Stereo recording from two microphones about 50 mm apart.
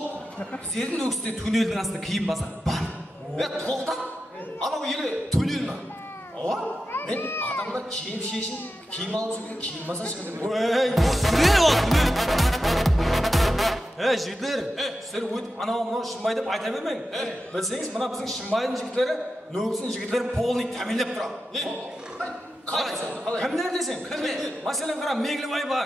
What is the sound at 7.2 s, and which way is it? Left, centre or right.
Speech, left.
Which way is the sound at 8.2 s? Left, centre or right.
Centre.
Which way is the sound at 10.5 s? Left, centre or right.
Centre.